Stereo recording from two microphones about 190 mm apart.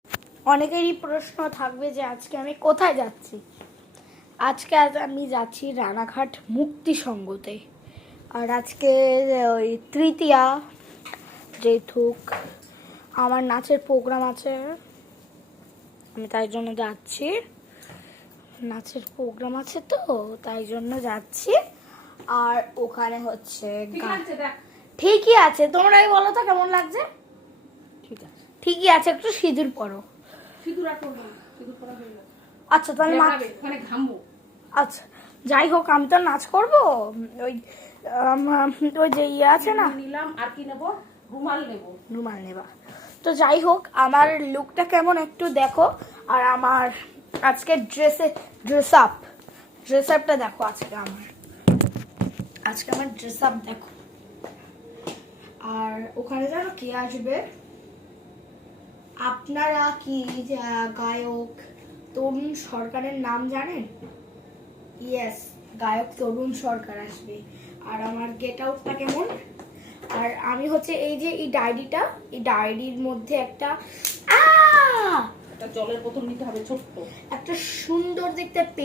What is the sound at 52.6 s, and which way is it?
A woman's voice, 50° right (ahead or behind).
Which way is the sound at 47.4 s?
5° left (ahead or behind).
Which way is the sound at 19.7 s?
20° left (ahead or behind).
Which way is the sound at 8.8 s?
20° right (ahead or behind).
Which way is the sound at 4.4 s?
5° right (ahead or behind).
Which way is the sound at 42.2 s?
15° left (ahead or behind).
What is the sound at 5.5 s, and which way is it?
A woman's voice, 35° left (ahead or behind).